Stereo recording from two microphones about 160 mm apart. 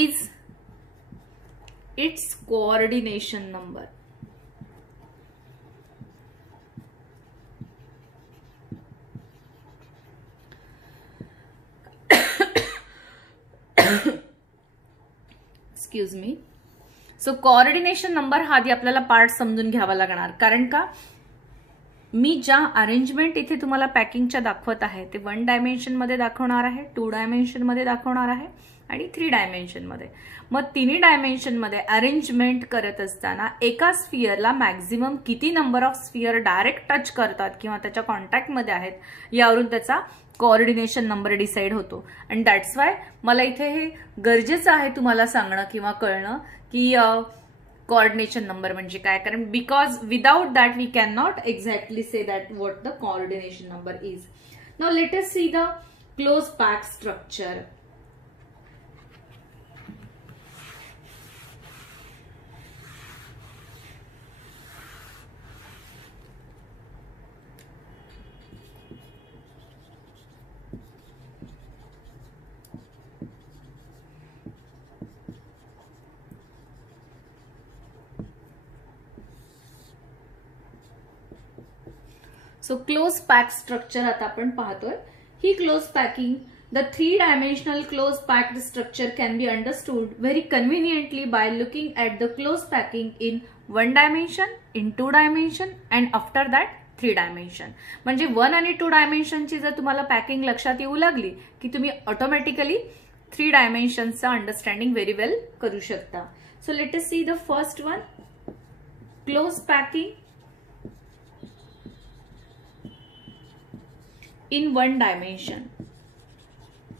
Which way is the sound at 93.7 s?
10° right (ahead or behind).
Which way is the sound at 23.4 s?
15° right (ahead or behind).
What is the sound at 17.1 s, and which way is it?
A woman's voice, 30° right (ahead or behind).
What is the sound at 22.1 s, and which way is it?
A woman's voice, 30° right (ahead or behind).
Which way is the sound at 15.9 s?
50° right (ahead or behind).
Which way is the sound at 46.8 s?
20° right (ahead or behind).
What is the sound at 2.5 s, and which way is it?
A woman's voice, 45° right (ahead or behind).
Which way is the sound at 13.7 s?
15° right (ahead or behind).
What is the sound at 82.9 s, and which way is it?
A woman's voice, 20° right (ahead or behind).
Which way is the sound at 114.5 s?
40° right (ahead or behind).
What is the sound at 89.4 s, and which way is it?
A woman's voice, 40° right (ahead or behind).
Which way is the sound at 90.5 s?
20° right (ahead or behind).